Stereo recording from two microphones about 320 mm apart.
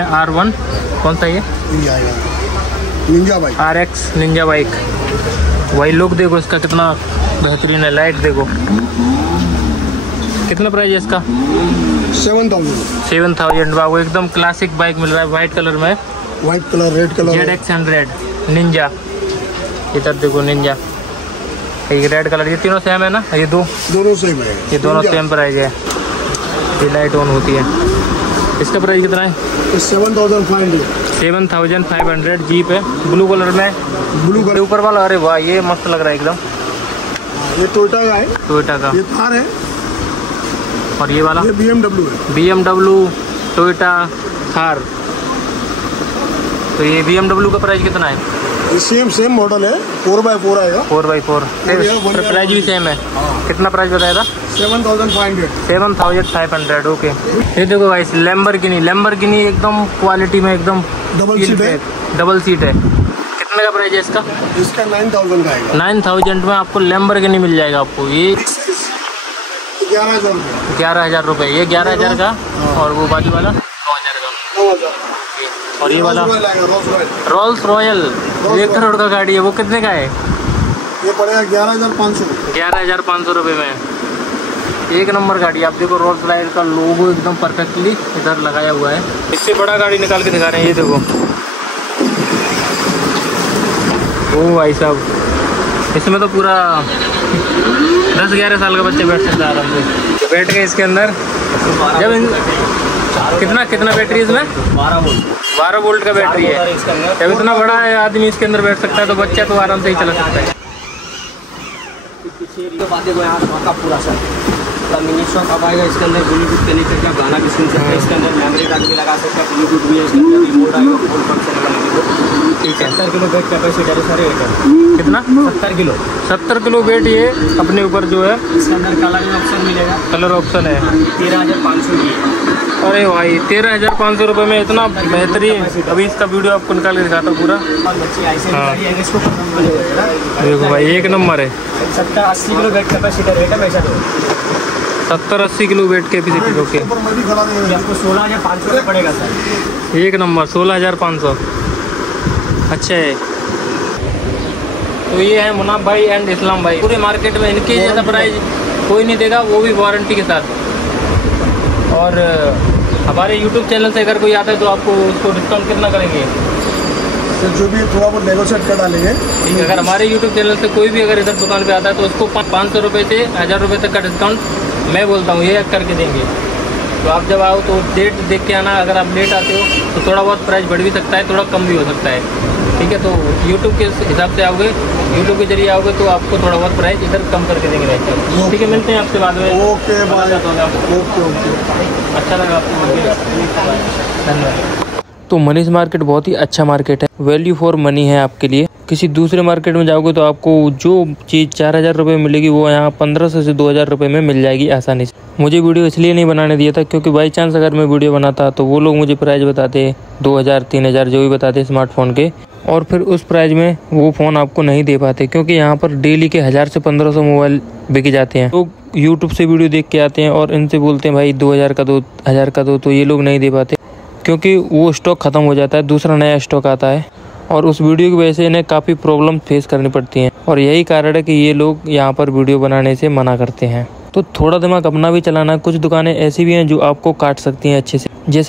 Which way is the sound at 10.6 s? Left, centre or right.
Left.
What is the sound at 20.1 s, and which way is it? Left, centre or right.
Speech, centre.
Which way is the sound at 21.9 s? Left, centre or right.
Centre.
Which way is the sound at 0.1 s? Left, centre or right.
Centre.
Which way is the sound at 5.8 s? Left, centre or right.
Centre.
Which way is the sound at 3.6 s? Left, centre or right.
Centre.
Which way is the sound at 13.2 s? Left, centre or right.
Centre.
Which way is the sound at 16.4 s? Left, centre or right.
Centre.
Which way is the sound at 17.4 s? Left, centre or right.
Centre.